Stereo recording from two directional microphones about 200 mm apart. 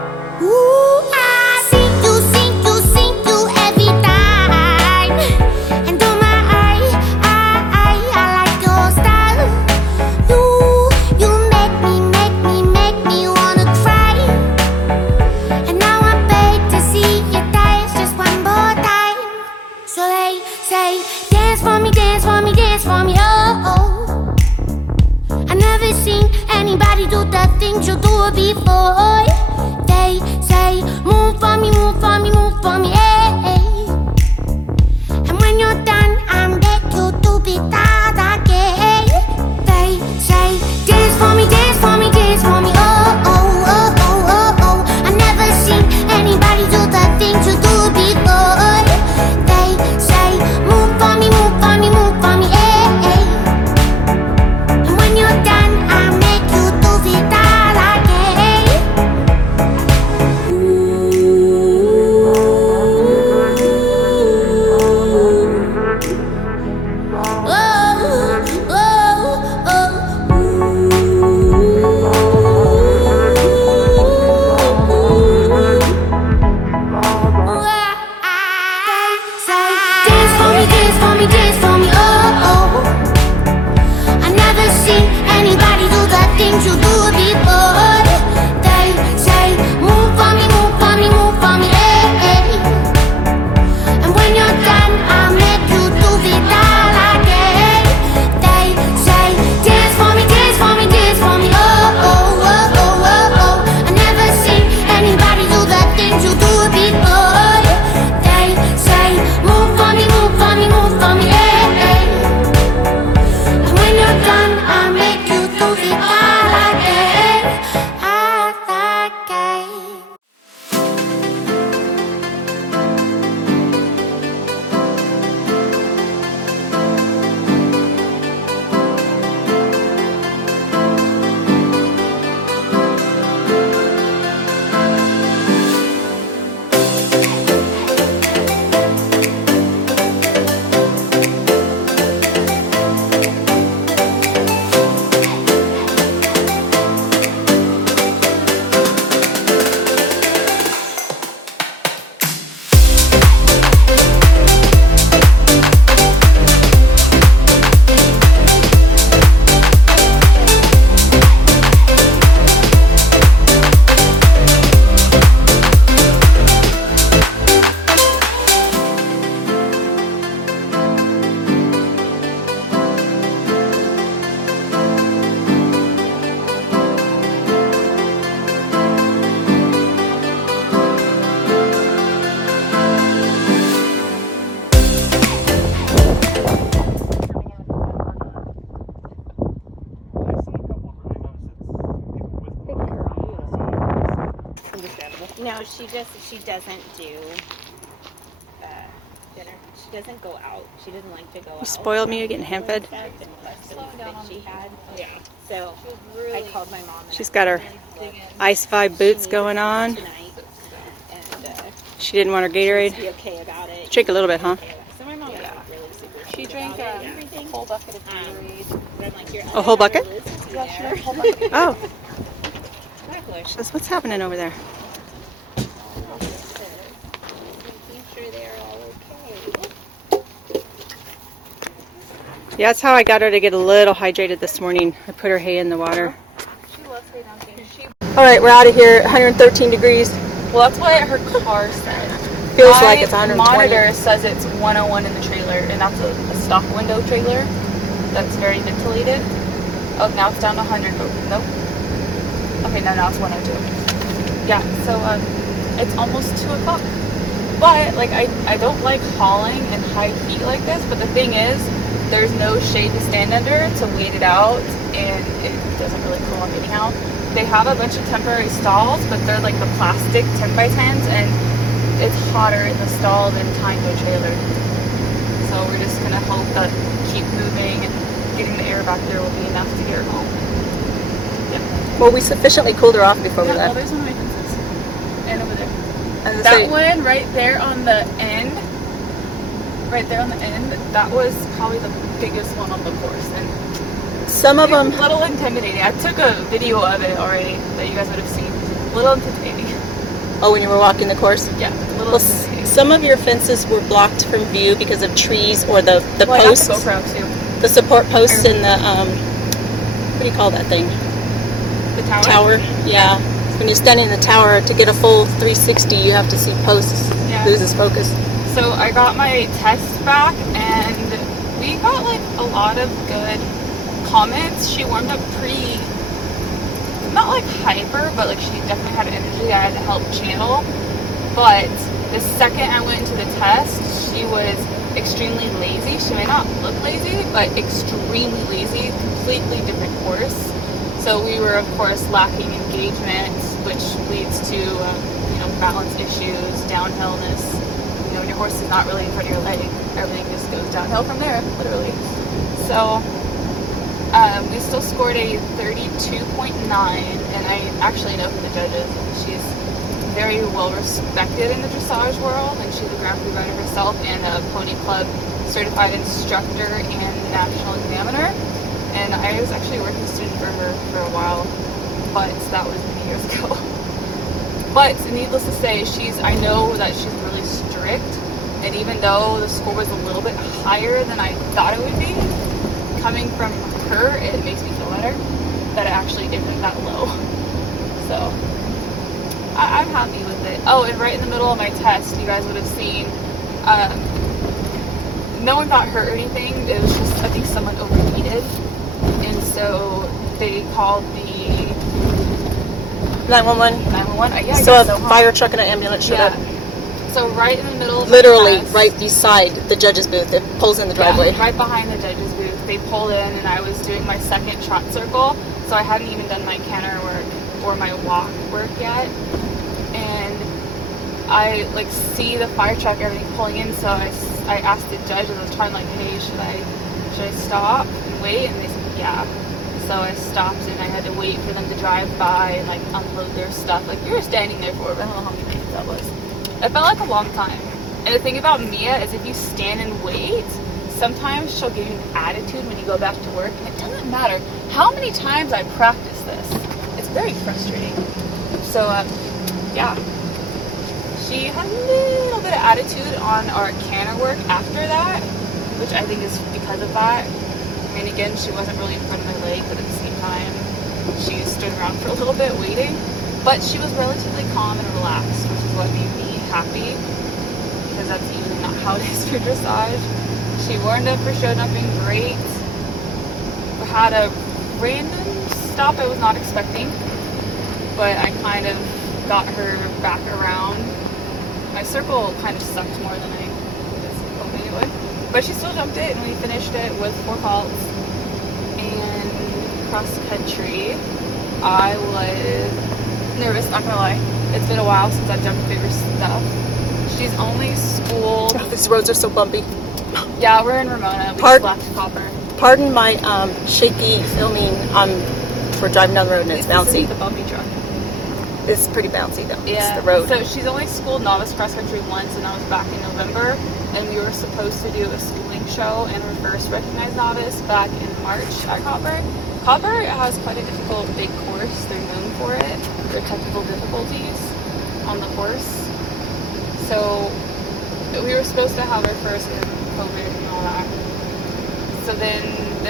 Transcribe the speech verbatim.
Anybody do the things you do it before. They say, move for me, move for me, move for me, hey. And when you're done, I'm back you to be that again. They say, dance for me, dance for me, dance for me, oh, oh, oh, oh, oh, oh. I've never seen anybody do the things you do it before. They say, move for me, move for me, move for me, hey. And when you're done, I'm back you to be that again. You do it before. They say, move for me, move for me, move for me, hey. And when you're done, I'll make you do it all again. They say, dance for me, dance for me, dance for me, oh, oh, oh, oh, oh, oh. I never seen anybody do the things you do it before. They say, move for me, move for me, move for me, hey. And when you're done, I'll make you do it all. No, she just, she doesn't do uh, dinner. She doesn't go out. She doesn't like to go out. You spoiled me, you're getting hand fed. She had. Yeah. So really I called my mom. She's got her Ice five boots going on. Tonight, and, uh, she didn't want her Gatorade. Be okay about it. Drink a little bit, huh? So my mom yeah. really super she drank a yeah. whole bucket of Gatorade. Like, a whole bucket? Yeah, sure. Whole bucket. Oh. She says, what's happening over there? Yeah, that's how I got her to get a little hydrated this morning. I put her hay in the water. She loves hay dunking. She... All right, we're out of here. one hundred thirteen degrees. Well, that's what her car said. Feels My like it's one hundred twenty. Monitor says it's one oh one in the trailer, and that's a, a stock window trailer that's very ventilated. Oh, now it's down to one hundred. But nope. Okay, no, now it's one oh two. Yeah, so um, it's almost two o'clock. But like, I I don't like hauling in high heat like this. But the thing is, there's no shade to stand under to wait it out, and it doesn't really cool up anyhow. They have a bunch of temporary stalls, but they're like the plastic ten by tens, and it's hotter in the stall than tying the trailer. So we're just gonna hope that keep moving and getting the air back there will be enough to get her home. Yep. Well, we sufficiently cooled her off before yeah, we left. Well, there's one of my and over there. And that say, one right there on the end, right there on the end, that was probably the biggest one on the course. And some of them... a little intimidating. I took a video of it already that you guys would have seen. A little intimidating. Oh, when you were walking the course? Yeah, a little well, intimidating. Some of your fences were blocked from view because of trees or the, the well, posts. I got the GoPro too. The support posts and the, um, what do you call that thing? The tower? Tower, yeah. When you're standing in the tower, to get a full three sixty, you have to see posts. Yeah. Loses focus. So I got my test back, and we got like a lot of good comments. She warmed up pretty, not like hyper, but like she definitely had energy I had to help channel. But the second I went into the test, she was extremely lazy. She may not look lazy, but extremely lazy. Completely different course. So we were, of course, lacking engagement, which leads to uh, you know, balance issues, downhillness. You know, when your horse is not really in front of your leg, everything just goes downhill from there, literally. So um, we still scored a thirty-two point nine, and I actually know who the judge is. She's very well respected in the dressage world, and she's a Grand Prix rider herself and a Pony Club certified instructor and national examiner. And I was actually a working student for her for a while, but that was many years ago. But needless to say, she's I know that she's really strict, and even though the score was a little bit higher than I thought it would be, coming from her, it makes me feel better that it actually isn't that low. So I, I'm happy with it. Oh, and right in the middle of my test, you guys would have seen, um, no one got hurt or anything. It was just, I think someone overheated. And so they called the nine one one. nine one one. Yeah, so a so fire truck and an ambulance showed yeah. up. So right in the middle of literally the test, right beside the judge's booth. It pulls in the driveway. Yeah, right behind the judge's booth. They pulled in, and I was doing my second trot circle. So I hadn't even done my canter work or my walk work yet. And I like see the fire truck, everything pulling in. So I, I asked the judge, and I was trying like, hey, should I should I stop and wait? And they said, yeah. So I stopped, and I had to wait for them to drive by and like unload their stuff. Like we were standing there for, I don't know how many minutes that was. It felt like a long time. And the thing about Mia is if you stand and wait, sometimes she'll give you an attitude when you go back to work. And it doesn't matter how many times I practice this. It's very frustrating. So, um, yeah. She had a little bit of attitude on our canter work after that, which I think is because of that. I mean, again, she wasn't really in front of my leg, but at the same time, she stood around for a little bit waiting. But she was relatively calm and relaxed, which is what made me happy, because that's usually not how it is for dressage. She warmed up for show jumping great. We had a random stop I was not expecting, but I kind of got her back around. My circle kind of sucked more than I was hoping it would, but she still jumped it, and we finished it with four faults. And cross country, I was nervous, not gonna lie. It's been a while since I've jumped bigger stuff. She's only schooled. Oh, these roads are so bumpy. Yeah, we're in Ramona. We Pard- just left Popper. Pardon my um, shaky filming. Um, we're driving down the road and it's bouncy. The bumpy truck. It's pretty bouncy though. Yeah. It's the road. So she's only schooled novice cross country once, and I was back in November, and we were supposed to do a schooling show and reverse recognized novice back in March at Copper. Copper has quite a difficult big course. They're known for it. There are technical difficulties on the course. So we were supposed to have our first COVID and all that. So then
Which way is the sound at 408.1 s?
20° left (ahead or behind).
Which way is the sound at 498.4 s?
10° left (ahead or behind).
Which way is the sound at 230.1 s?
30° right (ahead or behind).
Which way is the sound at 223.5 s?
5° left (ahead or behind).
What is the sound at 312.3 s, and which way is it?
Speech, 30° left (ahead or behind).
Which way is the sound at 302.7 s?
30° left (ahead or behind).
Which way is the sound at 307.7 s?
25° left (ahead or behind).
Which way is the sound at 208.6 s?
5° left (ahead or behind).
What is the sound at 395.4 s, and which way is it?
Speech, 15° left (ahead or behind).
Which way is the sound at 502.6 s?
10° left (ahead or behind).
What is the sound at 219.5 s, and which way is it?
Speech, centre (ahead or behind).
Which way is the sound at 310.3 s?
30° left (ahead or behind).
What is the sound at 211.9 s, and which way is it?
Speech, 5° left (ahead or behind).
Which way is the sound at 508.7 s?
15° left (ahead or behind).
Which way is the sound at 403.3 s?
10° left (ahead or behind).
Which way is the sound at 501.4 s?
15° left (ahead or behind).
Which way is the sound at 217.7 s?
10° right (ahead or behind).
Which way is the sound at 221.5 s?
10° left (ahead or behind).